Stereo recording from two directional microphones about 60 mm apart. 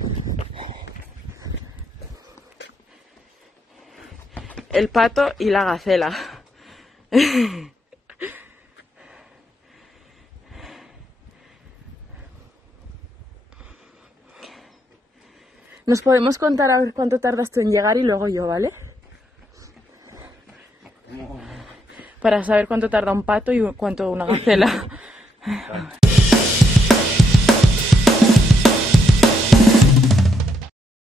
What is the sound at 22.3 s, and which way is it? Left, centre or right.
A woman's voice, right.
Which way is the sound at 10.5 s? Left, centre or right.
Centre.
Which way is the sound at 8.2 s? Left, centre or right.
Right.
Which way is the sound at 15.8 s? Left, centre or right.
Right.